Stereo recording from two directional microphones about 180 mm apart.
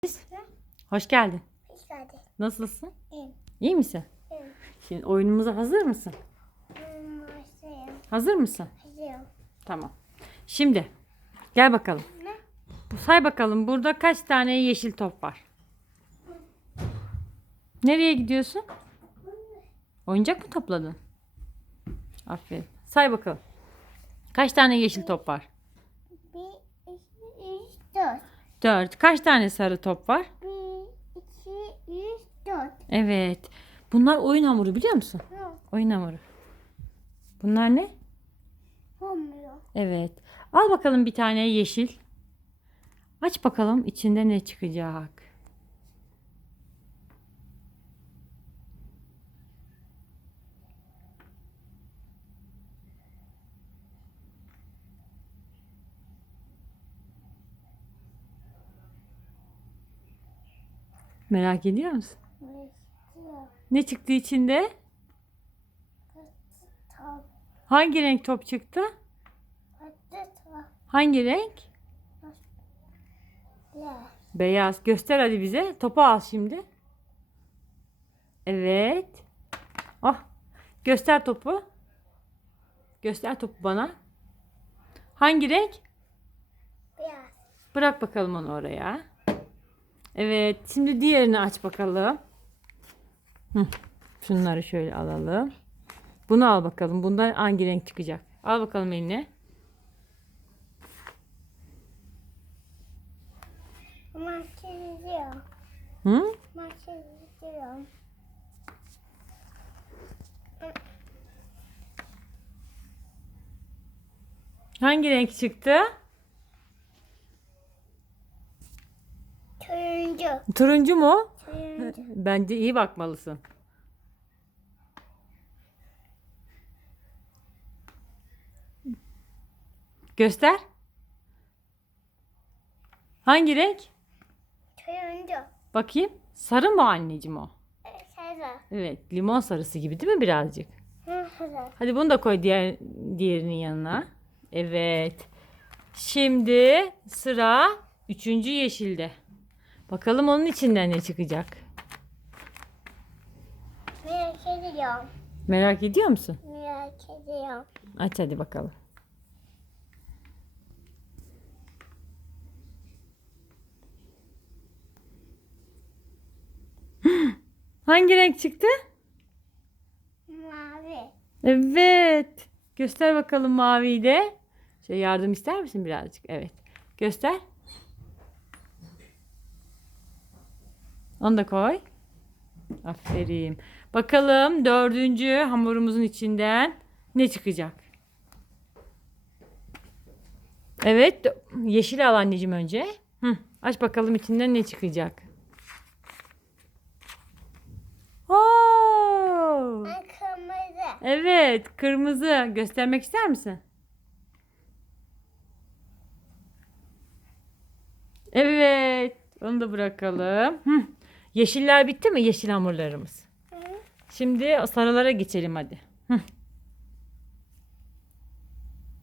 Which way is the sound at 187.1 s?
5° right (ahead or behind).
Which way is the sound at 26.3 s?
Centre (ahead or behind).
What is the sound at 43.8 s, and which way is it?
Speech, 5° right (ahead or behind).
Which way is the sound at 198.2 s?
5° right (ahead or behind).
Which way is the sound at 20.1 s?
5° right (ahead or behind).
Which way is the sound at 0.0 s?
5° right (ahead or behind).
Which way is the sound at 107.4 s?
15° right (ahead or behind).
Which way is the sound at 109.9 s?
20° left (ahead or behind).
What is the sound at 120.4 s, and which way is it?
Speech, 20° right (ahead or behind).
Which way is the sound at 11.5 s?
15° right (ahead or behind).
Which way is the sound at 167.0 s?
5° left (ahead or behind).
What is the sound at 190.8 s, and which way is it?
A woman's voice, centre (ahead or behind).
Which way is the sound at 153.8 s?
Centre (ahead or behind).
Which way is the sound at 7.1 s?
Centre (ahead or behind).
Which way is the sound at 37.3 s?
10° left (ahead or behind).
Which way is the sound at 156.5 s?
Centre (ahead or behind).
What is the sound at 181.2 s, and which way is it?
Speech, centre (ahead or behind).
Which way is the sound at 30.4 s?
15° right (ahead or behind).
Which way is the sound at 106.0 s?
25° right (ahead or behind).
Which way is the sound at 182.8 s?
5° right (ahead or behind).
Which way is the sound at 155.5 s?
15° left (ahead or behind).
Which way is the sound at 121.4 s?
Centre (ahead or behind).